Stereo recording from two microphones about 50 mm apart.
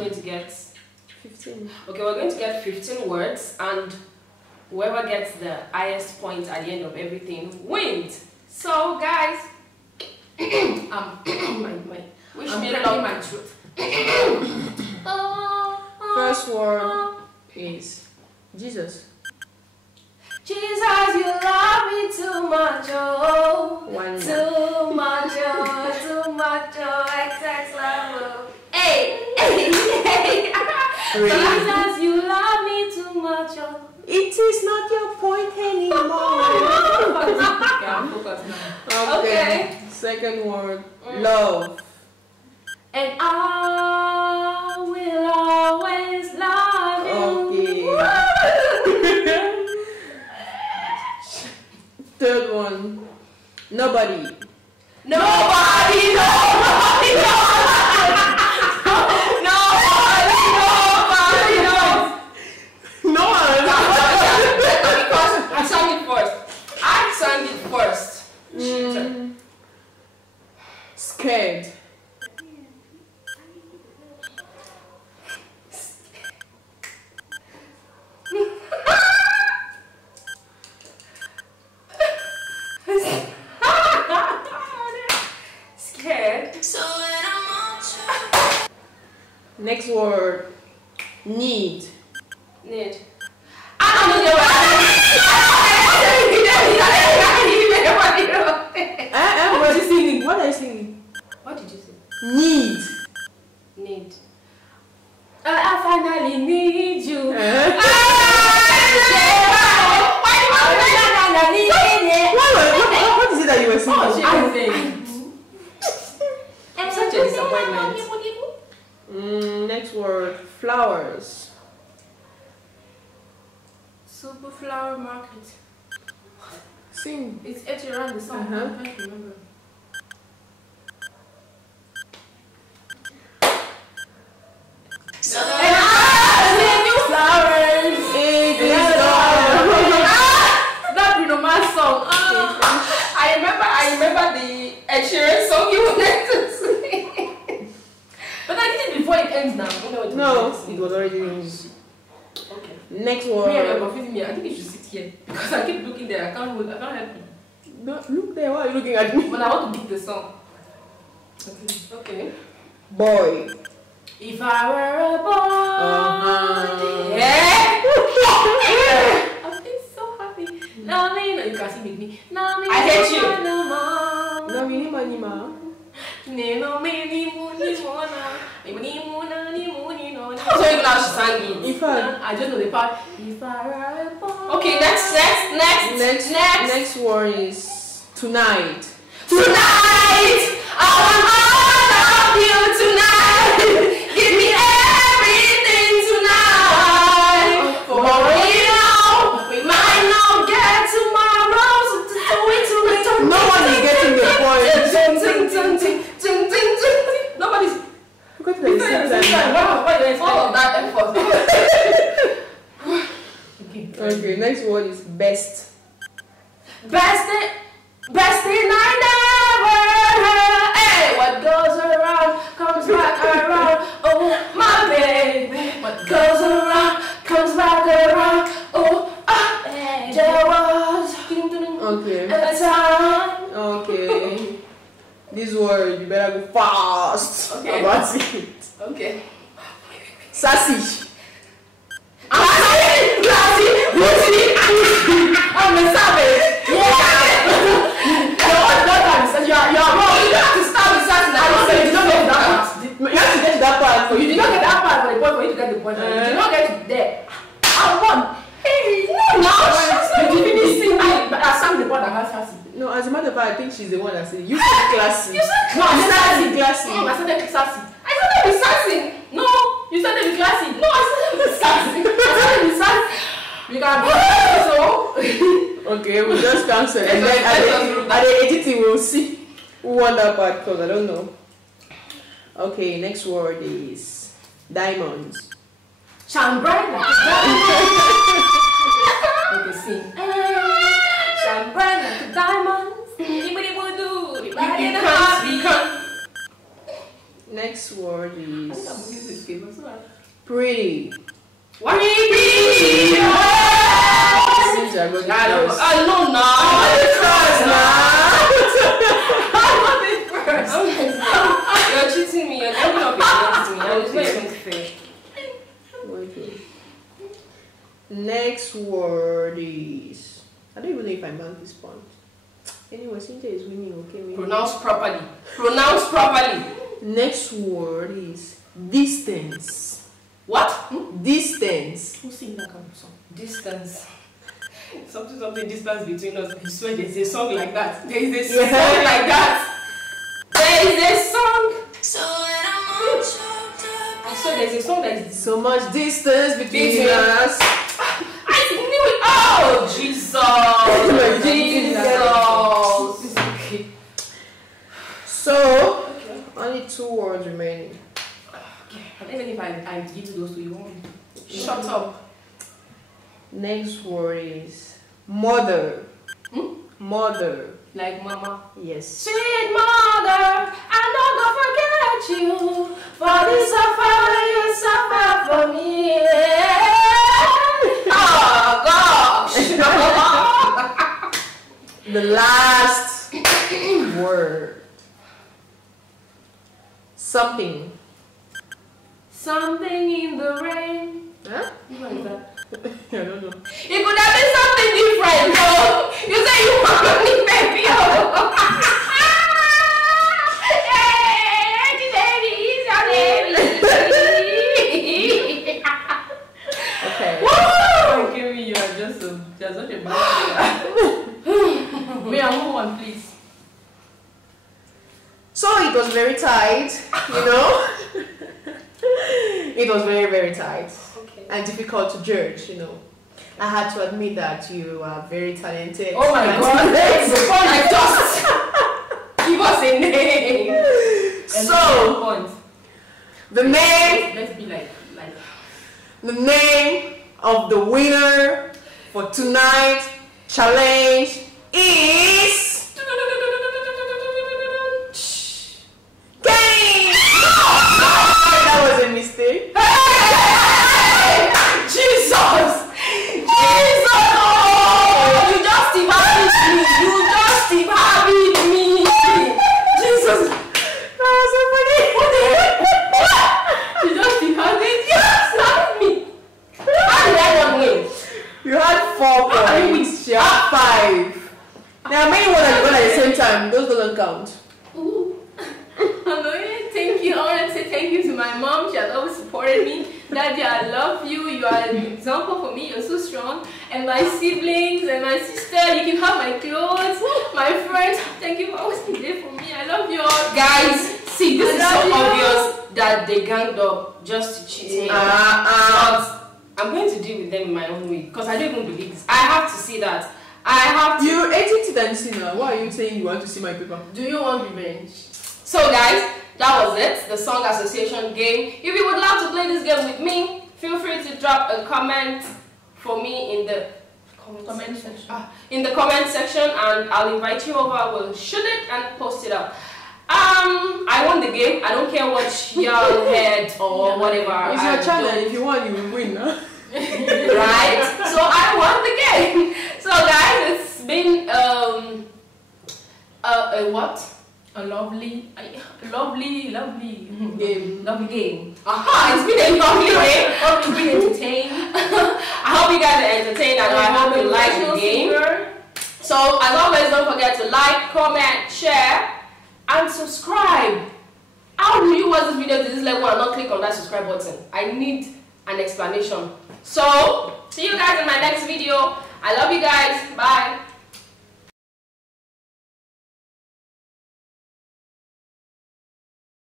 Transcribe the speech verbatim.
We're going to get fifteen. Okay, we're going to get fifteen words, and whoever gets the highest point at the end of everything wins. So, guys, um, my, my, wish I'm me luck. My truth. First word is Jesus. Jesus, you love me too much, oh, One too much, oh, too much, oh, X X love. Hey, hey, hey. Jesus, you love me too much, oh. It is not your point anymore. Okay. Okay. Second word, mm. love. And I will always love you. Okay. Third one, nobody. Nobody, nobody, nobody. Nobody, nobody, nobody. No one. Because I sang it first. I sang it first. Mm. Scared. Next word, need. Need. I don't need your What are you singing? What are you singing? What did you say? Need. Need. Uh, I finally need you. Uh-huh. What is it that you were singing? Oh, she was singing. I'm such a disappointment. Mm, next word, flowers. Super flower market. Sing. It's actually around the song. Uh-huh. I can't remember. So and I sing you flowers. It is ah, that Bruno Mars song. Ah. I remember. I remember the Ed Sheeran song you wanted to sing. But I did it before it ends now. No, it, no, it was already finished. Okay. Next word. Me, you're confusing me. I think you should sit here because I keep looking there. I can't. I can't help you. Don't look there. Why are you looking at me? When I want to pick the song. Okay. Okay. Boy. If I were a boy. Uh-huh. Yeah. I'm feeling so happy. No, no, you can't sing with me. No, I hate you. No, mini manima. No, mini munimona. Munimuna, munimuna. So you now she's singing. If I, I just know the part. If I were a boy. Okay, next, next, next, next, next. Next one is tonight. Tonight, I want all of you tonight. Give me everything tonight. For we know we might not get tomorrow, so do it tonight. No one is getting the point. Nobody's. Look at me. All of that effort. Okay. Okay. Next one is best. Best thing. Best thing I never heard. Hey, what goes around comes back around. Oh, my baby. What goes around comes back around. Oh, ah, hey, there was okay. a time. Okay. This word, you better go fast. Okay. About it. Okay. Sassy. I'm sassy. Sassy. I'm a savage. Yeah. You are, you are wrong. You don't have to start with sassy. You did not get that part. You have to get to that part. You did not get that part for the point for you to get the point. Uh, you did not get to there. I won. Hey, no, no. You didn't sing. I sang the part that has sassy. No, as a matter of fact, I think she's the one that said you said classy. You said no, I said classy. No, I said it sassy. I said it with sassy. No, you said it with classy. No, I said it with sassy. I said it with sassy. You can go so. Okay, we'll just cancel and then at the, at the editing we'll see who won that part because I don't know. Okay, next word is diamonds. Shine bright like a diamond. Okay, sing. Shine bright like a diamond. Anybody will do. You can't, you can't. Next word is. Pretty. What? Pretty. Seems like we're I don't. I know now. I'm the first now. I'm the first. You're cheating me. You're getting up against me. I'm just not even fair. Okay. Next word is. I don't even know if I marked this point. Anyway, Cynthia is winning. Okay. Winning. Pronounce properly. Pronounce properly. Next word is distance. What? Hmm? Distance. Who sings that kind of song? Distance. Something, something distance between us. I swear there's a song like that. There is a song yeah. like that. There is a song. So I swear there's a song that is so much distance between, between us. I knew it. Oh Jesus! Jesus! It's okay. So okay. Only two words remaining. Okay. Even if I, I give those to you, won't. Shut up. Next word is mother. Hmm? Mother. Like mama. Yes. Sweet mother, I'm not gonna forget you. For the suffer you suffer for me. Oh gosh. The last word. Something. Something in the rain. Huh? What is that? I don't know. It could have been something different, so you say you want me, baby. Okay. Woo! Give me, you are just so, you're such a bad. Me, I want one, please. So it was very tight, you know. It was very, very tight. And difficult to judge, you know. I had to admit that you are very talented. Oh my God! I just give us a name. So the name. Let's be like, like. The name of the winner for tonight's challenge is. Kane. That was a mistake. Jesus! Jesus! Oh, you just divided me! You just divided me! Jesus! That was so funny! You just divided? Yes! Not me! How did I not win? You had four points. You had five. Now, many one and one at the same time. Those don't count. Ooh. Thank you. I want to say thank you to my mom. She has always supported me. Daddy, I love you. You are an example for me. You're so strong. And my siblings and my sister, you can have my clothes. My friends, thank you for always being there for me. I love you all. Guys, see, this I is so you. obvious that they ganged up just to cheat me. Uh, uh, I'm going to deal with them in my own way because I don't even believe this. I have to see that. I have to. You edited and see now. Why are you saying you want to see my paper? Do you want revenge? So, guys, that was it, the song association game. If you would love to play this game with me, feel free to drop a comment for me in the comment, comment section. section. Ah, in the comment section, and I'll invite you over. We'll shoot it and post it up. Um, I won the game. I don't care what y'all had or yeah, whatever. It's your channel. If you won, you will win, huh? Right? So I won the game. So guys, it's been um a, a what? A lovely, a lovely, lovely game. Lovely game. Aha! It's been a lovely game. I hope you've been entertained. I hope you guys are entertained, and I hope you like the game. So, as always, don't forget to like, comment, share, and subscribe. How do you watch this video to this level and not click on that subscribe button? I need an explanation. So, see you guys in my next video. I love you guys. Bye.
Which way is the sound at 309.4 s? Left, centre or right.
Centre.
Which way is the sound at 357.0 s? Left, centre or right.
Right.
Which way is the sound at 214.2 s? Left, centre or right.
Right.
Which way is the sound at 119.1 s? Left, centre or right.
Right.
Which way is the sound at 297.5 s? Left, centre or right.
Right.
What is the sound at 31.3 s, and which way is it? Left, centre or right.
Speech, centre.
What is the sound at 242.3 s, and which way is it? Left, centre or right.
Snicker, centre.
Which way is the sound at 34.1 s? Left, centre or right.
Right.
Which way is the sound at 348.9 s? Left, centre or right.
Centre.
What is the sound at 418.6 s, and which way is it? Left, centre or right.
Laughter, right.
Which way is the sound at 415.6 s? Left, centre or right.
Right.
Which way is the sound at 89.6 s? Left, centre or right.
Right.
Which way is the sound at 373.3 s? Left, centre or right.
Right.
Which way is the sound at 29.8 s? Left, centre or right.
Centre.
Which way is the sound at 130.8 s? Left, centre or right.
Centre.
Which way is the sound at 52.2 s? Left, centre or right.
Right.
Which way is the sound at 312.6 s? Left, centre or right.
Centre.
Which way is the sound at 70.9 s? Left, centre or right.
Right.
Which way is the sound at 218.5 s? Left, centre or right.
Centre.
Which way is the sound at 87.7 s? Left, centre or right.
Right.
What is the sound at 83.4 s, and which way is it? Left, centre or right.
Laughter, centre.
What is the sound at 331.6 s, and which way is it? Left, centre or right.
Speech, right.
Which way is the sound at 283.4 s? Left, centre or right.
Right.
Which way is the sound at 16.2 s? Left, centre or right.
Right.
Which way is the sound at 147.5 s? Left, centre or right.
Centre.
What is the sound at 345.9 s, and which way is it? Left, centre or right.
Music, right.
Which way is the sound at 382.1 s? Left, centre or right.
Centre.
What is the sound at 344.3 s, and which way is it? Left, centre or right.
Music, right.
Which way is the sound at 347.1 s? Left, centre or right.
Right.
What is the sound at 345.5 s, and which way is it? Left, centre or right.
Speech, right.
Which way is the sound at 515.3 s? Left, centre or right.
Centre.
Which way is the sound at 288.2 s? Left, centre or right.
Centre.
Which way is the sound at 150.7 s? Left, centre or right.
Right.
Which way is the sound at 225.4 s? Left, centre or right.
Centre.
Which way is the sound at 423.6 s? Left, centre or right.
Right.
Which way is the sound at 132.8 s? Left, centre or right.
Centre.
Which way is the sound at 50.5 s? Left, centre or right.
Centre.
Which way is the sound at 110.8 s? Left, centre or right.
Centre.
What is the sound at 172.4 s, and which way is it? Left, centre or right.
Music, centre.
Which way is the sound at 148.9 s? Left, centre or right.
Centre.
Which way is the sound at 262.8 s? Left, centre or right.
Right.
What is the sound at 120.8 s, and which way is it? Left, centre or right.
Speech, right.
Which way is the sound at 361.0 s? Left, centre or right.
Centre.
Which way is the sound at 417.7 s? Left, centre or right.
Right.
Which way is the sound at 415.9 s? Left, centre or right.
Right.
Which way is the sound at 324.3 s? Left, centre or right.
Centre.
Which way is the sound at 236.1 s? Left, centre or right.
Right.